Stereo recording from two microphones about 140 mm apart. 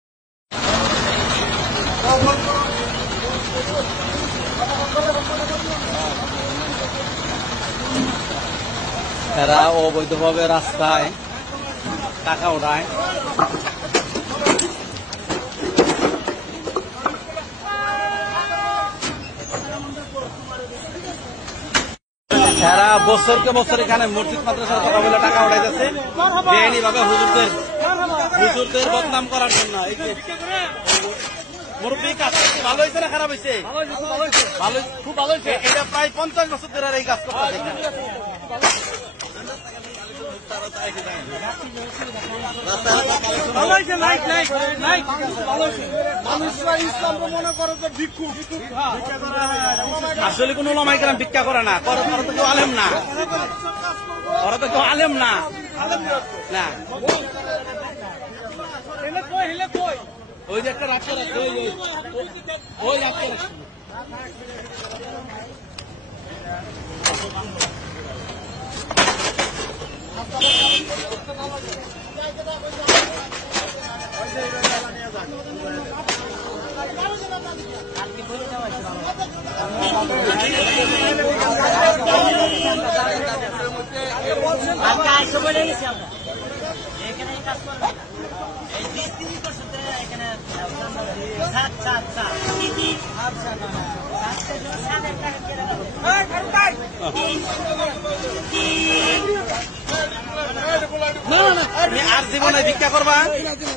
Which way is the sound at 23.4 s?
15° left (ahead or behind).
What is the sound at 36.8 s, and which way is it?
Speech, 15° left (ahead or behind).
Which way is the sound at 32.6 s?
Centre (ahead or behind).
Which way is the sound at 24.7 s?
15° left (ahead or behind).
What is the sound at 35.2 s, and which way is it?
Speech, 5° right (ahead or behind).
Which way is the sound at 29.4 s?
15° left (ahead or behind).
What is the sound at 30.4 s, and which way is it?
Speech, centre (ahead or behind).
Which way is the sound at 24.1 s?
Centre (ahead or behind).